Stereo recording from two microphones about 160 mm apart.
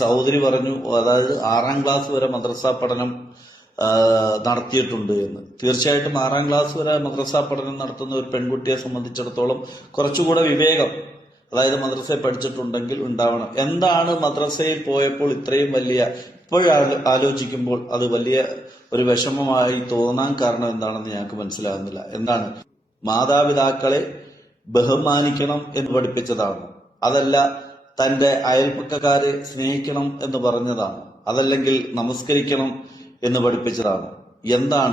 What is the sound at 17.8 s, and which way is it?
A man's voice, 25° left (ahead or behind).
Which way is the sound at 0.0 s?
25° left (ahead or behind).